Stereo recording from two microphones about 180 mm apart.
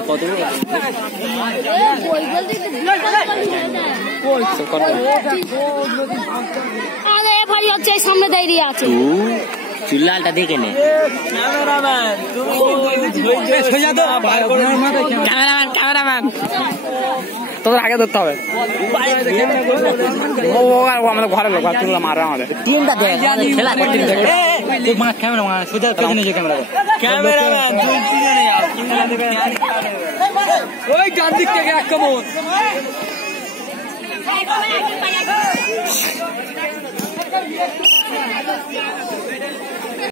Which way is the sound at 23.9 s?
25° left (ahead or behind).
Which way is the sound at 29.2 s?
35° left (ahead or behind).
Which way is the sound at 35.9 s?
40° left (ahead or behind).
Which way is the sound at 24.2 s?
35° left (ahead or behind).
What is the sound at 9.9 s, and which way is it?
Speech, 70° left (ahead or behind).